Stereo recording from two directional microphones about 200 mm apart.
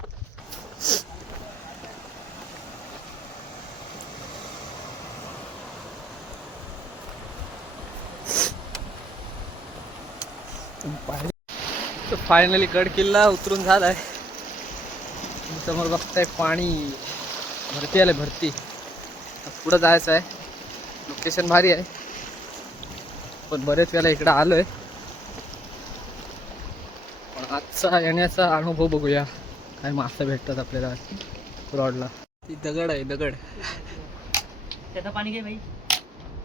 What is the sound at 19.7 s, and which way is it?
Speech, 10° left (ahead or behind).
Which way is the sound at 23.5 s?
15° left (ahead or behind).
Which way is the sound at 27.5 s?
15° left (ahead or behind).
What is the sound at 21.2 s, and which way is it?
Speech, 10° left (ahead or behind).